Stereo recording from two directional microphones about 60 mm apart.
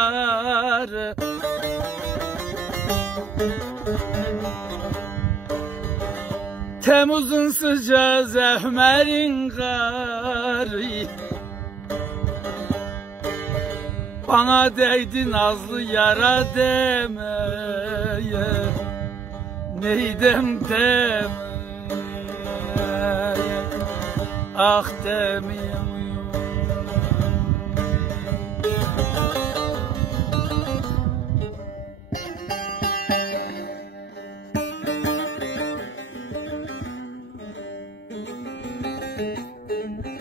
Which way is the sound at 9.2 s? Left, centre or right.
Centre.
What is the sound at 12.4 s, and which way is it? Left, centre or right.
Music, left.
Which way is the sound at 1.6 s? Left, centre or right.
Left.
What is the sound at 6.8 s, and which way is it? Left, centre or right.
Speech, left.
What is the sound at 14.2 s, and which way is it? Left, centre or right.
Mantra, left.